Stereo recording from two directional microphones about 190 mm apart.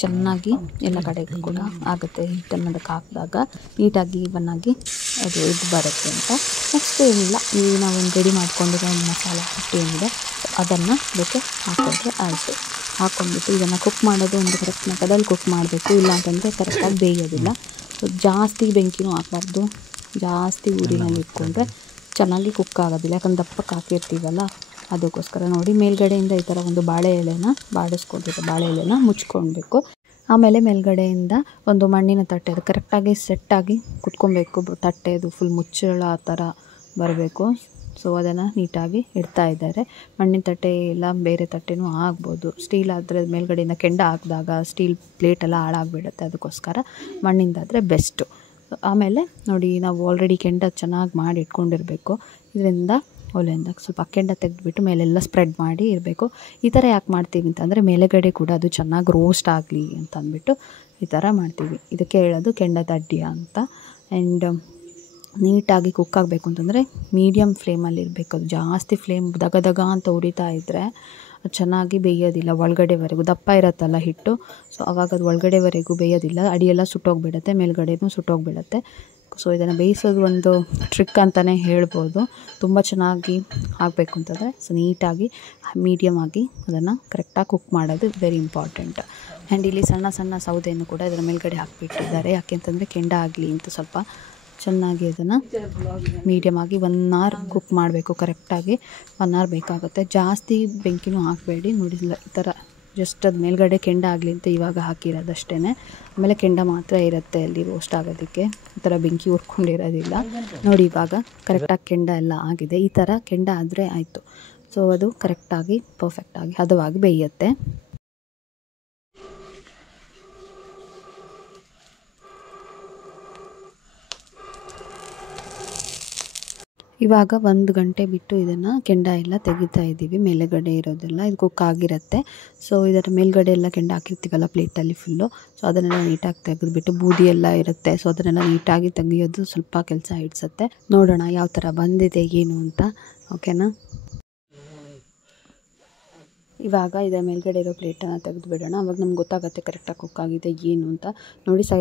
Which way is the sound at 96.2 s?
40° left (ahead or behind).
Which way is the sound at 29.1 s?
25° left (ahead or behind).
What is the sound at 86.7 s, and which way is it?
Speech, 40° left (ahead or behind).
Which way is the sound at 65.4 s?
40° left (ahead or behind).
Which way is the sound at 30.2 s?
40° left (ahead or behind).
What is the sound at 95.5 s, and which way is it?
Speech, centre (ahead or behind).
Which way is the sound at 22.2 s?
Centre (ahead or behind).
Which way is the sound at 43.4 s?
40° left (ahead or behind).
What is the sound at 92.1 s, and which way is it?
Speech, 40° left (ahead or behind).